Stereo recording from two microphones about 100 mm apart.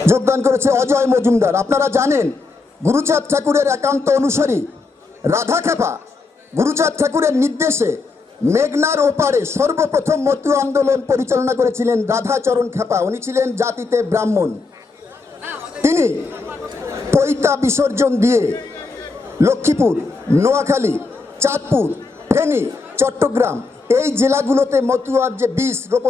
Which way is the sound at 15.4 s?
25° right (ahead or behind).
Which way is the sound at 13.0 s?
25° right (ahead or behind).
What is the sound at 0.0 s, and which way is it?
A man's voice, 25° right (ahead or behind).